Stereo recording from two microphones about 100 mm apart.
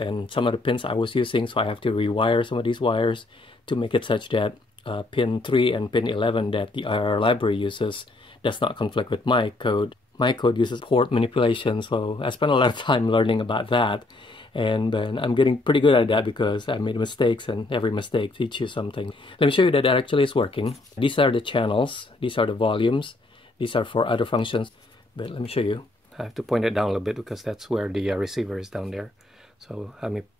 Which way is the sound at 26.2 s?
Centre (ahead or behind).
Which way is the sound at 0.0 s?
60° left (ahead or behind).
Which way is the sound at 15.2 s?
50° left (ahead or behind).